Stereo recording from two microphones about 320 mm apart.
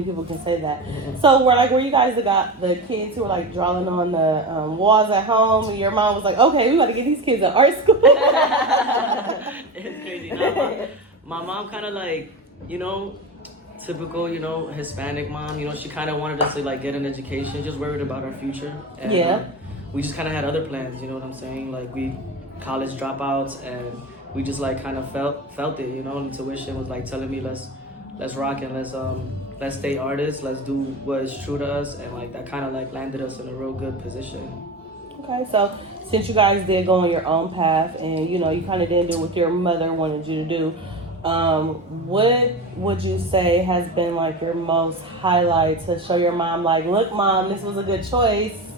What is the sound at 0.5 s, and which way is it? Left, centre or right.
Speech, centre.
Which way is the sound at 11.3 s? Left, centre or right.
Centre.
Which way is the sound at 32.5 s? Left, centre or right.
Centre.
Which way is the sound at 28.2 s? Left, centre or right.
Centre.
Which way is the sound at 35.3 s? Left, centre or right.
Centre.